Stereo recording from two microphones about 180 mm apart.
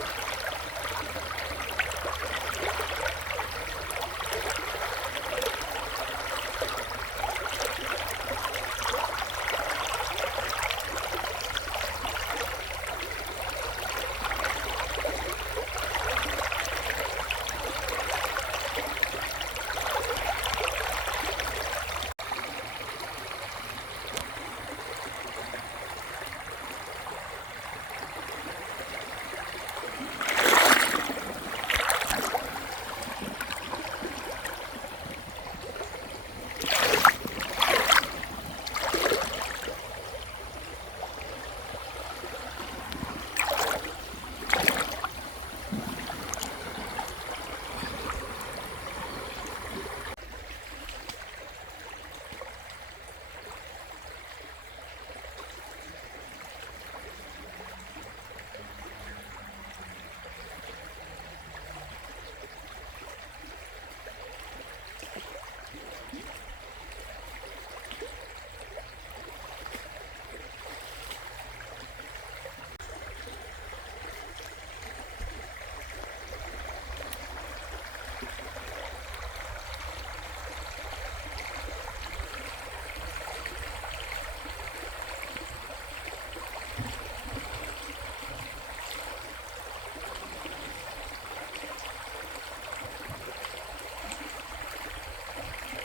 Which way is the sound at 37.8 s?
15° right (ahead or behind).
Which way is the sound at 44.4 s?
15° left (ahead or behind).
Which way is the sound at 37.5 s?
Centre (ahead or behind).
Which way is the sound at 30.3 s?
15° left (ahead or behind).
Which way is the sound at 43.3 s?
15° right (ahead or behind).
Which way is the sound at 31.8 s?
5° right (ahead or behind).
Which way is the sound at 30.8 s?
15° left (ahead or behind).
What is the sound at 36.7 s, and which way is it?
Boat, 15° left (ahead or behind).